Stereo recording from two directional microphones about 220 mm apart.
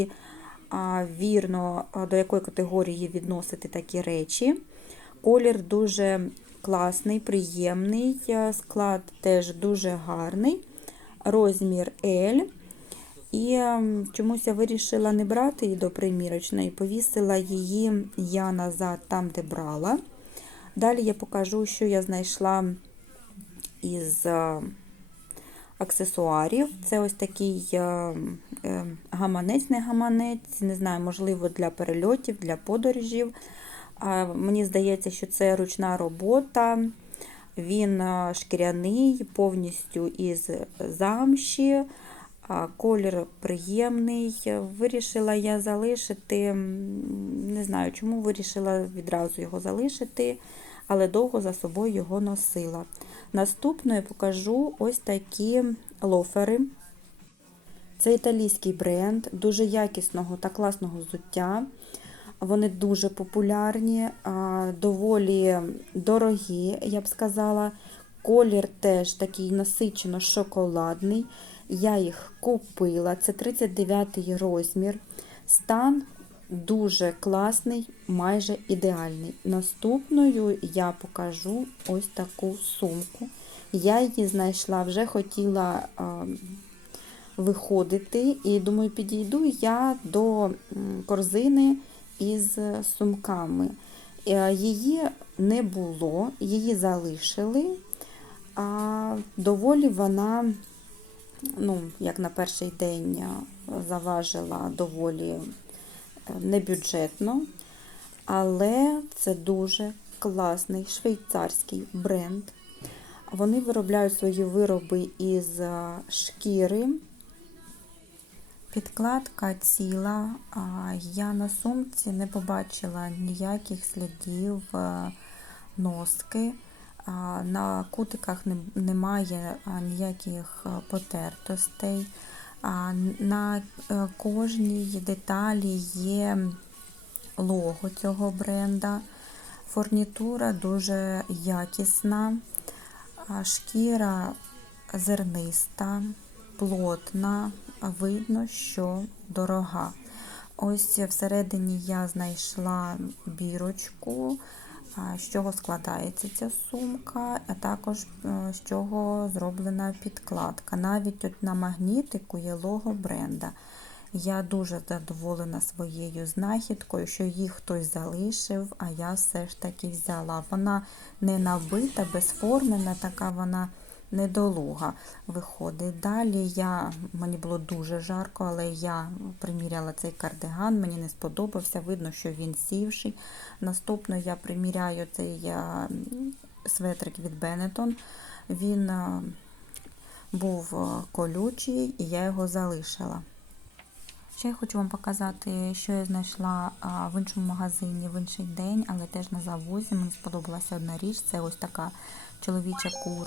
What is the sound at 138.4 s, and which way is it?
Speech, 15° left (ahead or behind).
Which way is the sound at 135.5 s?
15° left (ahead or behind).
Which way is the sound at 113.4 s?
10° left (ahead or behind).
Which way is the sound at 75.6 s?
10° left (ahead or behind).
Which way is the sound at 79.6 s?
Centre (ahead or behind).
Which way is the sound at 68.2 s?
15° left (ahead or behind).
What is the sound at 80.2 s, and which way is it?
Speech, 20° left (ahead or behind).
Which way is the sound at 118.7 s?
15° left (ahead or behind).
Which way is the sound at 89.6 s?
15° left (ahead or behind).